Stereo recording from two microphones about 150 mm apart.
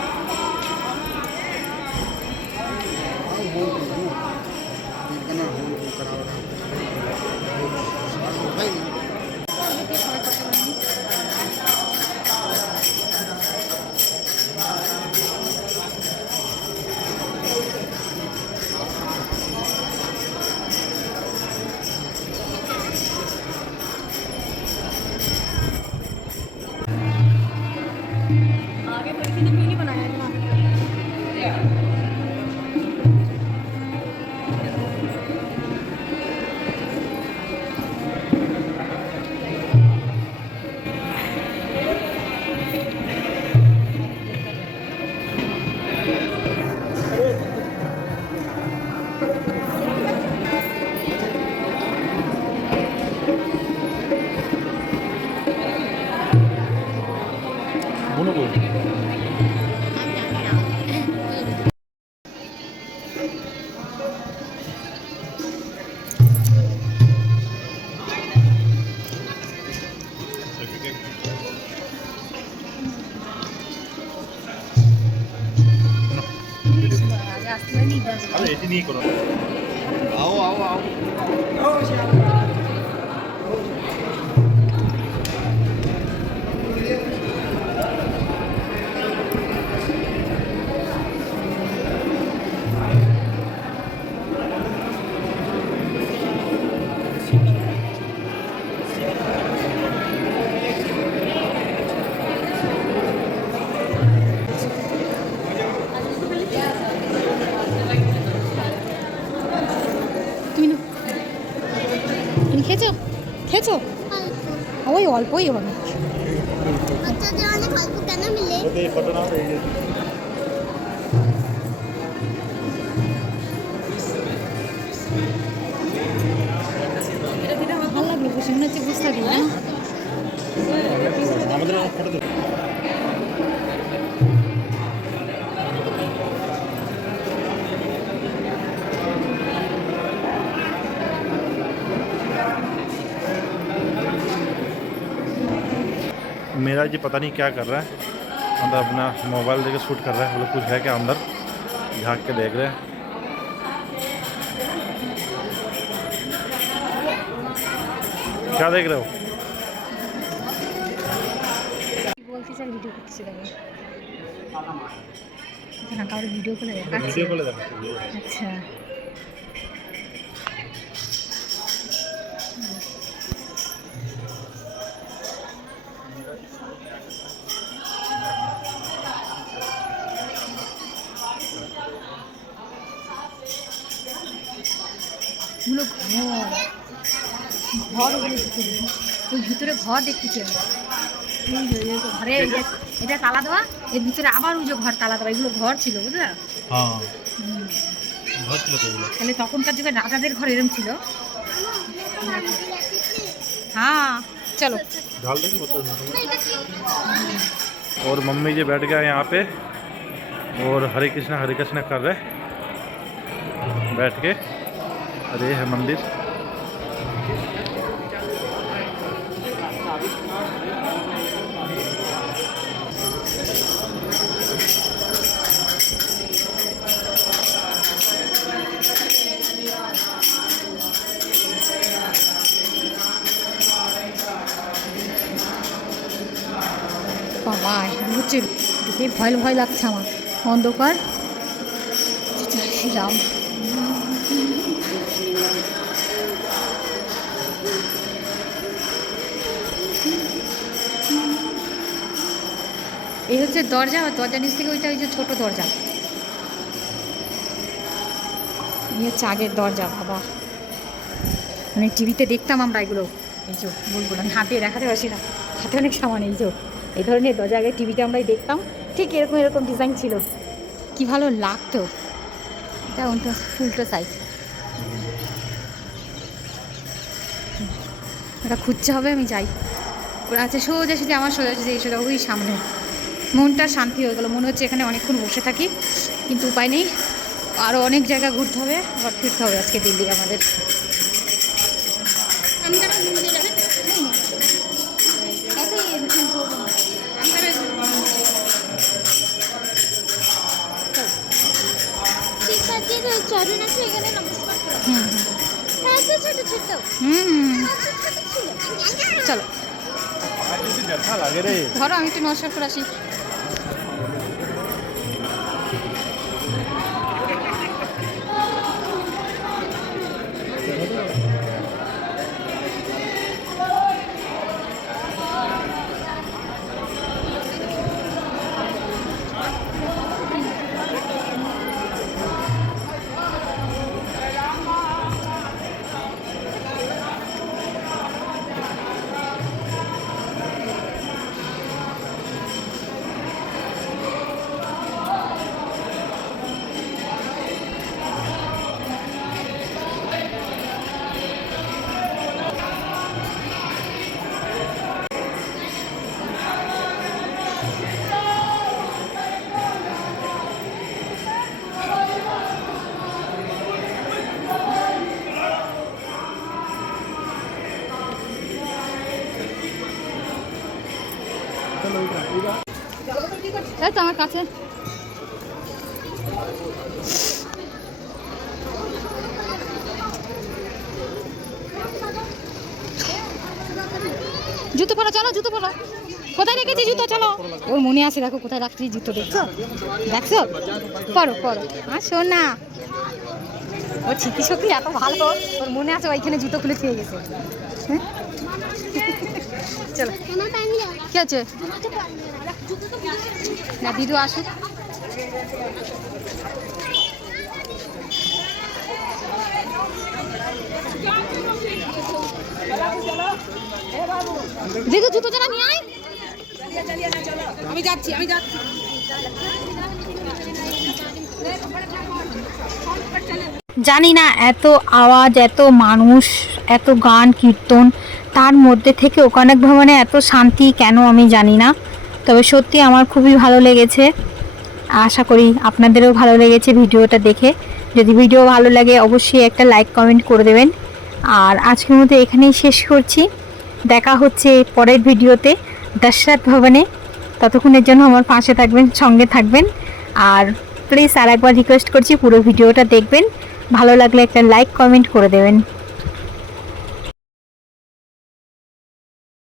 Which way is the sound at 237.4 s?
5° right (ahead or behind).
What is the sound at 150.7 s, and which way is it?
Speech, 5° left (ahead or behind).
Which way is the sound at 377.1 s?
5° right (ahead or behind).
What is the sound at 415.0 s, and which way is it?
A child's voice, 15° left (ahead or behind).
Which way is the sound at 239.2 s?
10° right (ahead or behind).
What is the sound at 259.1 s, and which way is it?
Speech, 15° right (ahead or behind).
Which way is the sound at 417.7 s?
90° right.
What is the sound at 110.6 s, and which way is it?
Music, 60° right (ahead or behind).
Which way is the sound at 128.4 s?
55° right (ahead or behind).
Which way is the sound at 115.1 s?
10° right (ahead or behind).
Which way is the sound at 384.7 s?
45° right (ahead or behind).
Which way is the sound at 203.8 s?
5° left (ahead or behind).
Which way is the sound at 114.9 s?
25° right (ahead or behind).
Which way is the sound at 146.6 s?
Centre (ahead or behind).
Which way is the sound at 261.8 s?
20° right (ahead or behind).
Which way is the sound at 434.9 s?
30° left (ahead or behind).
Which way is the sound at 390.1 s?
40° right (ahead or behind).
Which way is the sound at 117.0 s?
20° right (ahead or behind).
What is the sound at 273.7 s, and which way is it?
Speech, 15° right (ahead or behind).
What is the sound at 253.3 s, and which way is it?
Speech, 25° right (ahead or behind).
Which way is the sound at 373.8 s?
45° right (ahead or behind).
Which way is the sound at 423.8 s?
25° left (ahead or behind).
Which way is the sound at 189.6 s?
5° left (ahead or behind).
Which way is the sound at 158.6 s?
Centre (ahead or behind).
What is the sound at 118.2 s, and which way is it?
Speech, 5° right (ahead or behind).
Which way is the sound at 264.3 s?
5° right (ahead or behind).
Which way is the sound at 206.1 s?
15° right (ahead or behind).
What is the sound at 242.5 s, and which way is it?
Jingle bell, 25° right (ahead or behind).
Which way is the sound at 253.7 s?
Centre (ahead or behind).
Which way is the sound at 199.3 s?
Centre (ahead or behind).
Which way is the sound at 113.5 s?
45° right (ahead or behind).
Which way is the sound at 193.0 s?
10° right (ahead or behind).